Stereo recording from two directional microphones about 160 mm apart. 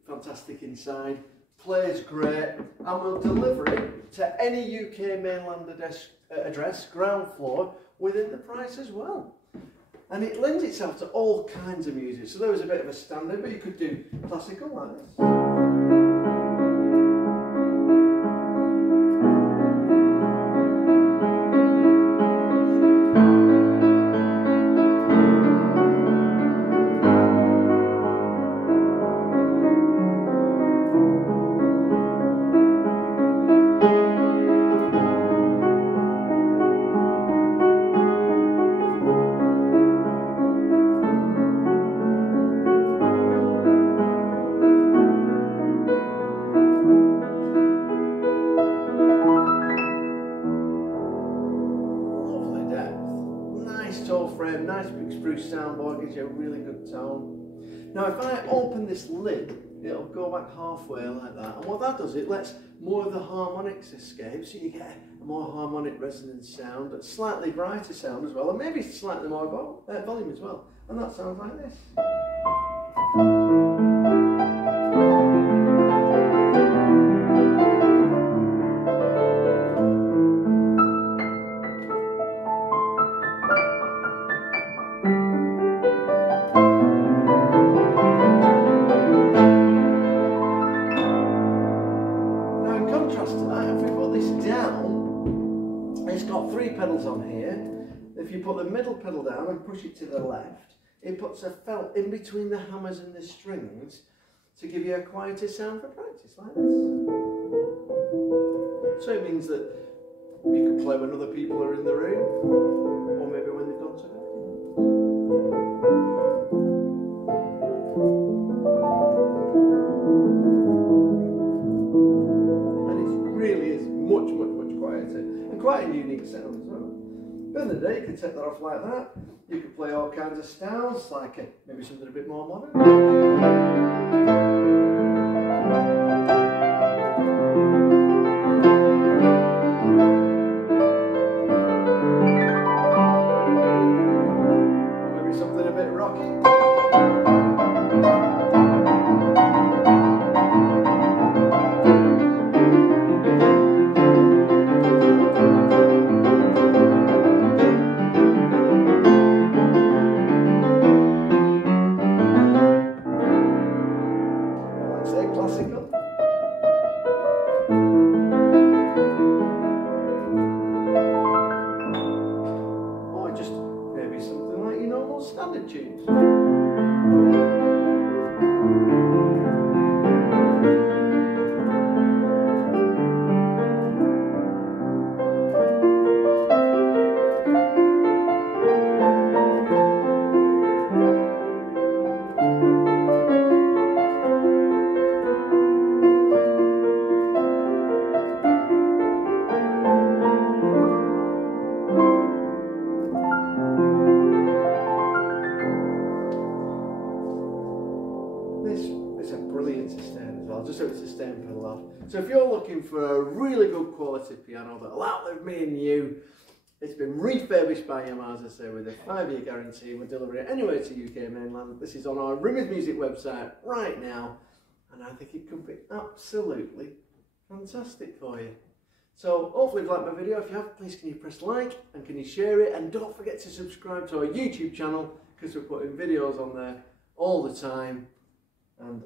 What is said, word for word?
fantastic inside, plays great, and we'll deliver it to any U K mainland address, uh, address, ground floor, within the price as well. And it lends itself to all kinds of music. So there was a bit of a standard, but you could do classical like this. Frame, nice big spruce soundboard, gives you a really good tone. Now if I open this lid, it'll go back halfway like that, and what that does, it lets more of the harmonics escape, so you get a more harmonic resonant sound, but slightly brighter sound as well, and maybe slightly more vo uh, volume as well, and that sounds like this. It's got three pedals on here. If you put the middle pedal down and push it to the left, it puts a felt in between the hammers and the strings to give you a quieter sound for practice, like this. So it means that you can play when other people are in the room, or maybe when they've gone to bed. And it really is much, much, much quieter. And quite a unique sound as well. But in the day, you can take that off like that. You can play all kinds of styles, like a, maybe something a bit more modern. Maybe something a bit rocky. Classical. Or just maybe something like your normal standard tunes. It's a brilliant sustain as well, just so it's a sustain pedal off. So if you're looking for a really good quality piano that'll outlive me and you, it's been refurbished by Yamaha, as I say, with a five year guarantee. We're delivering it anywhere to U K mainland. This is on our Rimmers Music website right now, and I think it could be absolutely fantastic for you. So hopefully you've liked my video. If you have, please can you press like and can you share it, and don't forget to subscribe to our YouTube channel, because we're putting videos on there all the time. And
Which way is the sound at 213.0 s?
5° right (ahead or behind).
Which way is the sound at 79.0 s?
25° left (ahead or behind).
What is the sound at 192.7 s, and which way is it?
Music, 25° left (ahead or behind).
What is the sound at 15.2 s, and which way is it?
Music, 25° left (ahead or behind).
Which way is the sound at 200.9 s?
15° left (ahead or behind).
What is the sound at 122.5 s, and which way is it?
Music, 20° left (ahead or behind).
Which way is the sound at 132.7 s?
25° left (ahead or behind).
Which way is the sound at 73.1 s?
20° left (ahead or behind).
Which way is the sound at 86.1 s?
25° left (ahead or behind).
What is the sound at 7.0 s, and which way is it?
Speech, 5° left (ahead or behind).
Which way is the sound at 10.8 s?
5° left (ahead or behind).